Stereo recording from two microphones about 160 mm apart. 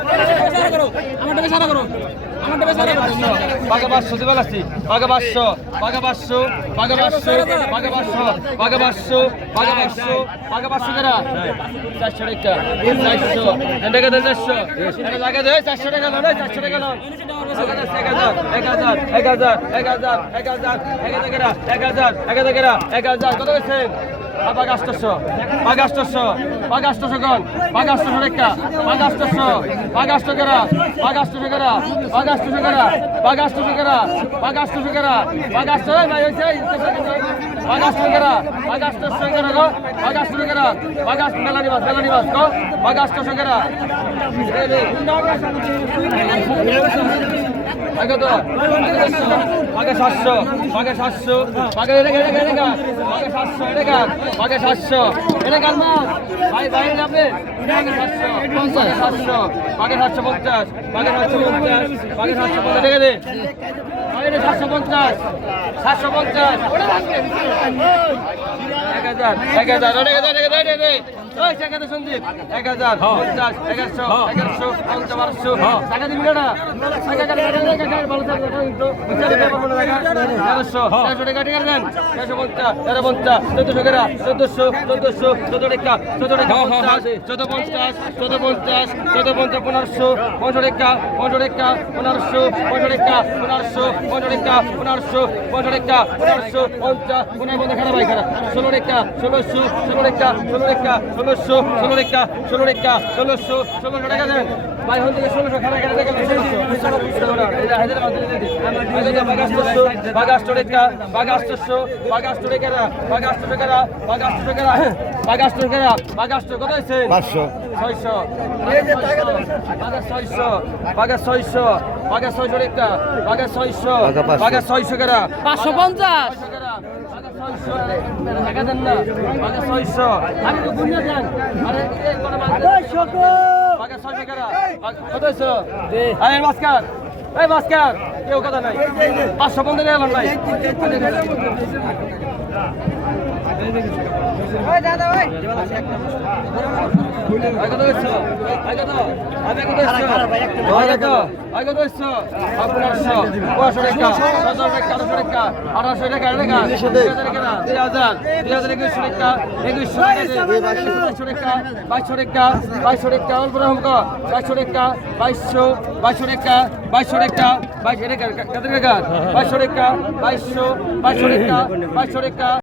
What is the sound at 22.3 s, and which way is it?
Speech, 10° right (ahead or behind).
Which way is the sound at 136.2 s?
10° right (ahead or behind).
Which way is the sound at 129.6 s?
15° left (ahead or behind).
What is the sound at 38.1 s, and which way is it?
Speech, centre (ahead or behind).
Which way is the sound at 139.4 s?
10° left (ahead or behind).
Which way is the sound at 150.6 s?
35° right (ahead or behind).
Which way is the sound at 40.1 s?
5° left (ahead or behind).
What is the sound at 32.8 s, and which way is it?
Speech, centre (ahead or behind).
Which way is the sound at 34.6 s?
5° left (ahead or behind).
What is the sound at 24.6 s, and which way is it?
Speech, 5° left (ahead or behind).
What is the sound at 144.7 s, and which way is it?
Speech, 20° right (ahead or behind).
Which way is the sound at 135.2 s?
20° right (ahead or behind).